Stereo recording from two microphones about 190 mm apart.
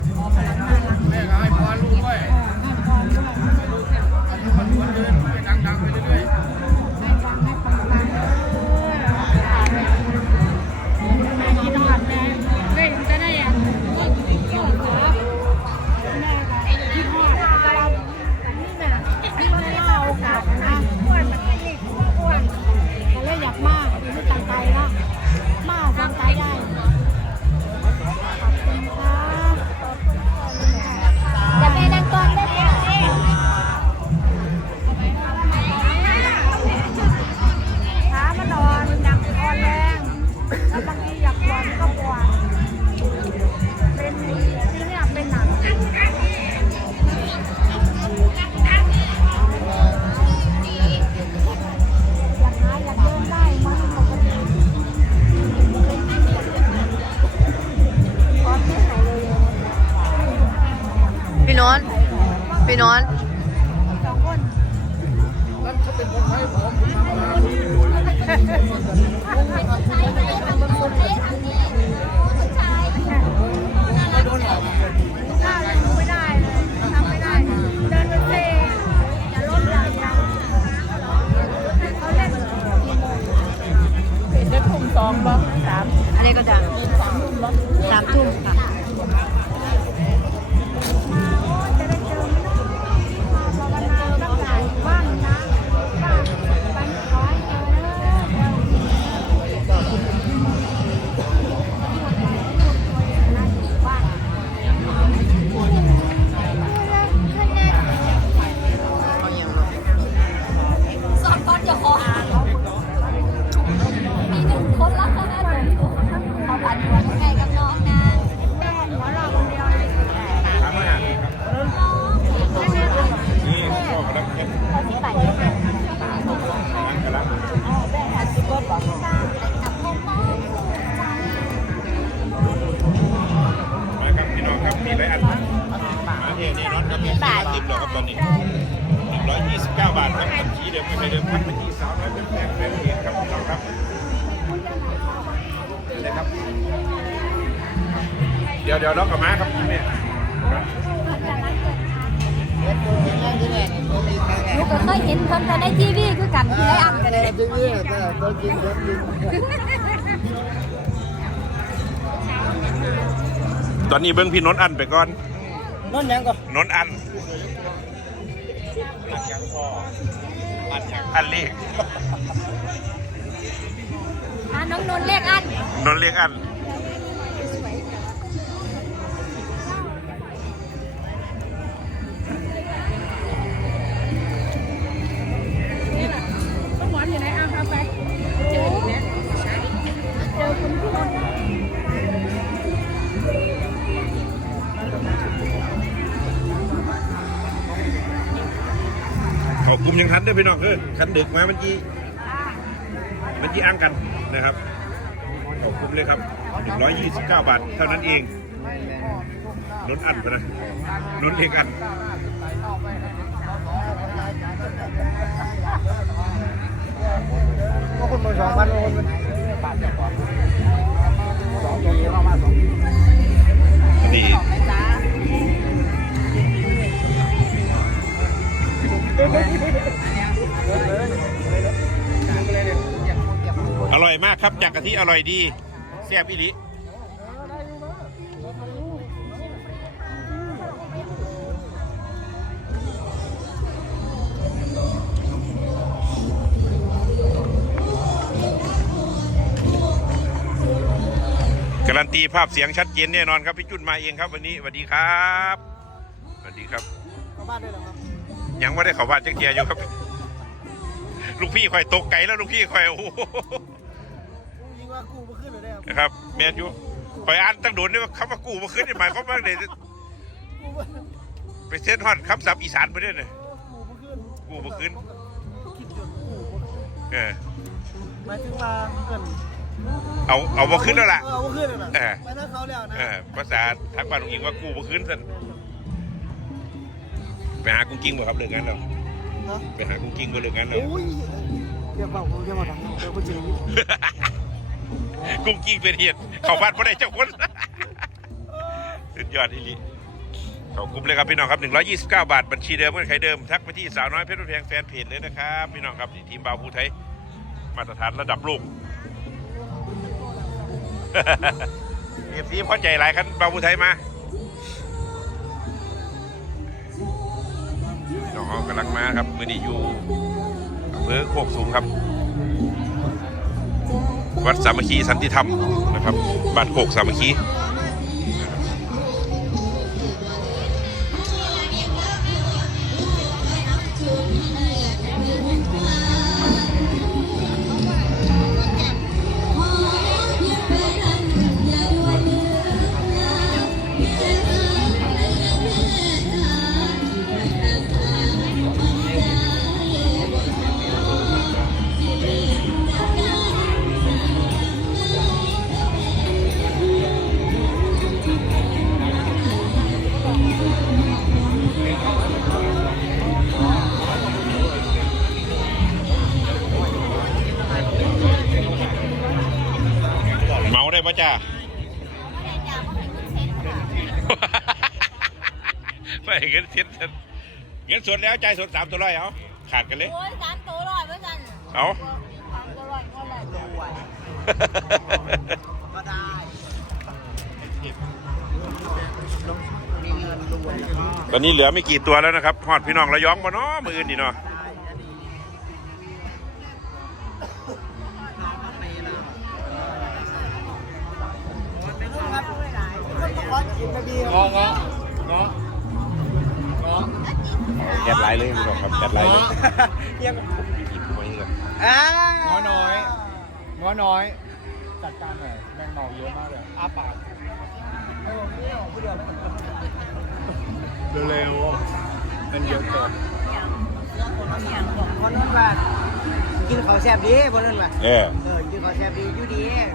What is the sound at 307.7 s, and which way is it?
Speech, 5° right (ahead or behind).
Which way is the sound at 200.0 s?
55° right (ahead or behind).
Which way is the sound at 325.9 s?
15° right (ahead or behind).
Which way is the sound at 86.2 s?
60° right (ahead or behind).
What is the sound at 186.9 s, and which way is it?
Vehicle, 45° right (ahead or behind).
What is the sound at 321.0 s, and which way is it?
Speech, 10° left (ahead or behind).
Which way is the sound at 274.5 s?
20° right (ahead or behind).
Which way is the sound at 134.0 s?
35° right (ahead or behind).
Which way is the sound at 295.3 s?
30° right (ahead or behind).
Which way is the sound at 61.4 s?
15° right (ahead or behind).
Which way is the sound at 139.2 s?
35° right (ahead or behind).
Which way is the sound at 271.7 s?
20° right (ahead or behind).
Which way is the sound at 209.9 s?
60° right (ahead or behind).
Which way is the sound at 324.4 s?
Centre (ahead or behind).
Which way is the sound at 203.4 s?
55° right (ahead or behind).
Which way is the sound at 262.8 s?
25° right (ahead or behind).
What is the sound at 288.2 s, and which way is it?
Speech, 55° right (ahead or behind).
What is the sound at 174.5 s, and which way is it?
Speech, 5° right (ahead or behind).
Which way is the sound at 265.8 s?
10° right (ahead or behind).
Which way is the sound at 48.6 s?
50° right (ahead or behind).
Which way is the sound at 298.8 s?
15° right (ahead or behind).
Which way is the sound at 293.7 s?
35° right (ahead or behind).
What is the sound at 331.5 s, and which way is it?
Music, 35° right (ahead or behind).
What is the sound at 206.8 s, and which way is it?
Speech, 55° right (ahead or behind).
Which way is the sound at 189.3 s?
55° right (ahead or behind).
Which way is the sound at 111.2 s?
55° left (ahead or behind).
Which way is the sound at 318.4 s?
Centre (ahead or behind).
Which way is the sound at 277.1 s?
15° right (ahead or behind).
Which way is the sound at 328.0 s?
65° right (ahead or behind).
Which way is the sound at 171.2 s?
35° right (ahead or behind).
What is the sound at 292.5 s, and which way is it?
Speech, 40° right (ahead or behind).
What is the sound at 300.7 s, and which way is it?
Speech, 20° right (ahead or behind).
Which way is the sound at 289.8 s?
60° right (ahead or behind).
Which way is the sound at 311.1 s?
5° right (ahead or behind).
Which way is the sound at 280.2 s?
20° right (ahead or behind).